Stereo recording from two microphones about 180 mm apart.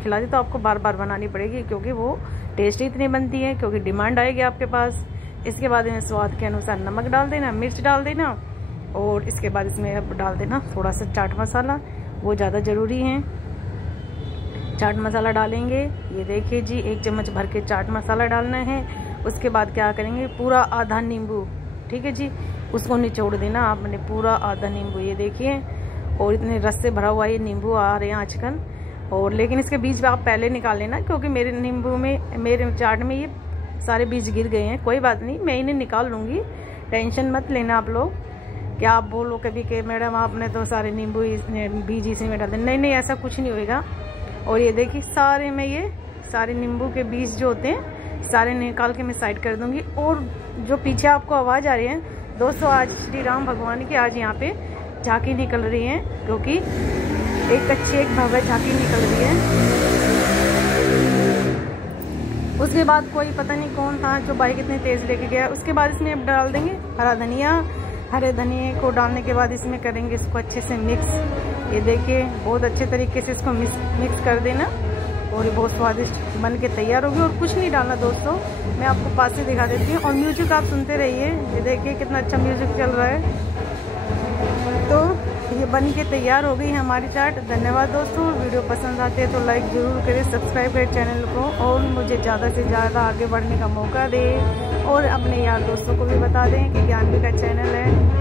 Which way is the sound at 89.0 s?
10° left (ahead or behind).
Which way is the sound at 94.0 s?
10° left (ahead or behind).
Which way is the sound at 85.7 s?
10° left (ahead or behind).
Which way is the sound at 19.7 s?
10° left (ahead or behind).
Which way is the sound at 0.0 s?
10° left (ahead or behind).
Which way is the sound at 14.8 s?
10° left (ahead or behind).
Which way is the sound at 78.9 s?
10° left (ahead or behind).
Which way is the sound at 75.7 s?
10° left (ahead or behind).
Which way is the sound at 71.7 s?
10° left (ahead or behind).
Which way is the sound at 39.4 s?
10° left (ahead or behind).